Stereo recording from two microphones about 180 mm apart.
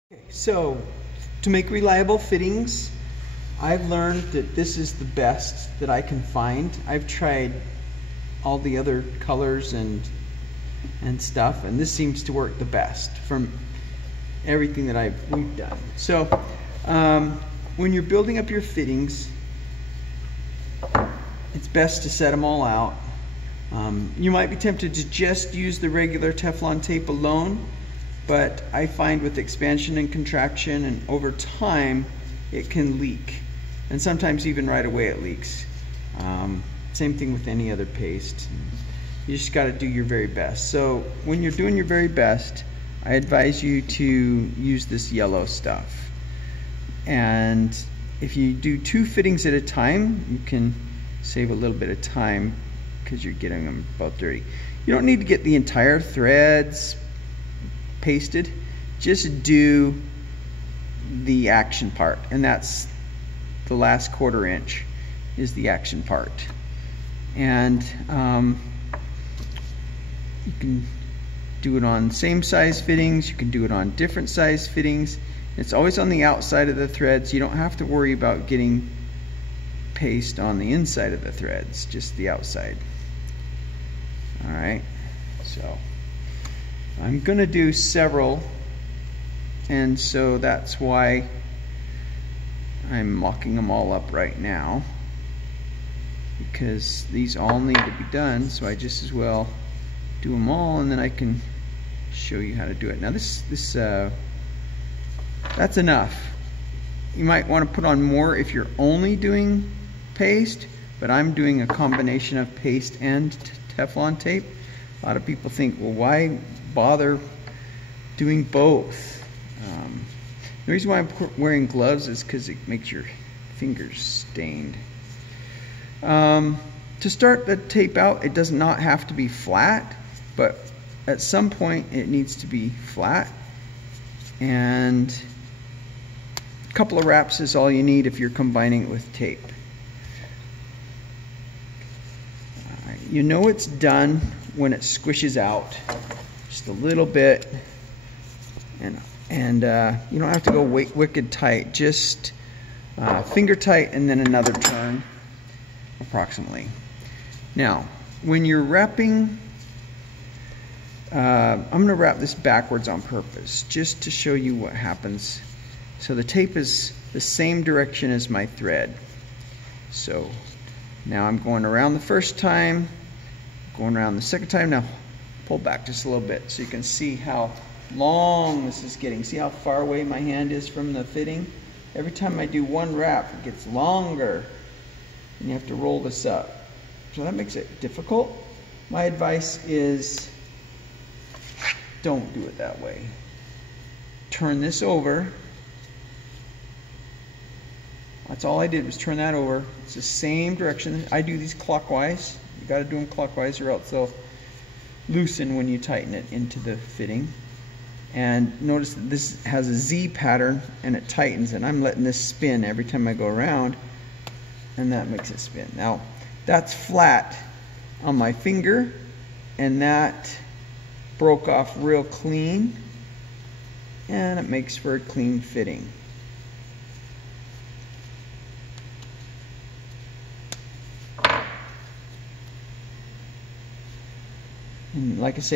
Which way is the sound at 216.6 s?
70° left (ahead or behind).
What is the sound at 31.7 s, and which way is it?
Speech, 60° left (ahead or behind).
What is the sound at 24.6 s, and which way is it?
Speech, 60° left (ahead or behind).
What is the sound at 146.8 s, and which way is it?
A man's voice, 55° left (ahead or behind).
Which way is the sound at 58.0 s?
55° left (ahead or behind).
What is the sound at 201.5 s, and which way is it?
Speech, 35° left (ahead or behind).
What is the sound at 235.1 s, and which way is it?
Speech, 35° left (ahead or behind).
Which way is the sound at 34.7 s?
60° left (ahead or behind).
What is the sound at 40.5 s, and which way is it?
Speech, 40° left (ahead or behind).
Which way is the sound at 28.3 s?
60° left (ahead or behind).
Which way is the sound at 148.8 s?
60° left (ahead or behind).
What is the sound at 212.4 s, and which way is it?
Speech, 60° left (ahead or behind).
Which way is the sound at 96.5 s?
65° left (ahead or behind).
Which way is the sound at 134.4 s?
65° left (ahead or behind).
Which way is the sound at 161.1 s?
55° left (ahead or behind).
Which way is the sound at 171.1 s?
65° left (ahead or behind).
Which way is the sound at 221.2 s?
45° left (ahead or behind).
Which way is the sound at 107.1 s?
80° left.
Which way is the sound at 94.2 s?
70° left (ahead or behind).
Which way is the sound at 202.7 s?
50° left (ahead or behind).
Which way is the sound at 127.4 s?
70° left (ahead or behind).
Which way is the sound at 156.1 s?
55° left (ahead or behind).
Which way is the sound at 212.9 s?
45° left (ahead or behind).